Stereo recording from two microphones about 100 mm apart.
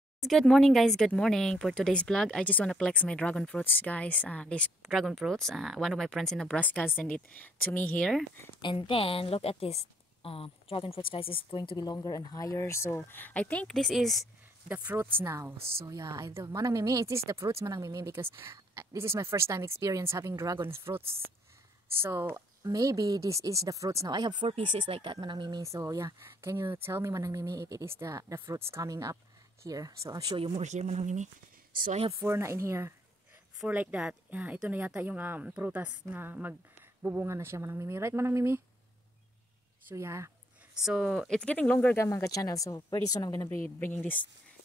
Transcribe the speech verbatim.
Good morning, guys. Good morning. For today's vlog, I just want to flex my dragon fruits, guys. Uh, these dragon fruits, uh, one of my friends in Nebraska sent it to me here. And then look at this uh, dragon fruits, guys. It's going to be longer and higher. So I think this is the fruits now. So yeah, I don't manang mimi. It is the fruits manang mimi because this is my first time experience having dragon fruits. So maybe this is the fruits now. I have four pieces like that manang mimi. So yeah, can you tell me manang mimi if it is the the fruits coming up here? So I'll show you more here manang mimi. So I have four na in here, four like that. Uh, ito na yata yung um, prutas na magbubunga na siya manang mimi, right manang mimi? So yeah, so it's getting longer ga mga channel. So pretty soon I'm gonna be bringing this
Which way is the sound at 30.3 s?
85° right.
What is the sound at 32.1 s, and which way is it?
A woman's voice, 30° right (ahead or behind).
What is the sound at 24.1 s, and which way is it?
Speech, 50° right (ahead or behind).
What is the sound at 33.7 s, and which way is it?
A woman's voice, 15° right (ahead or behind).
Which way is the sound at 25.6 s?
30° right (ahead or behind).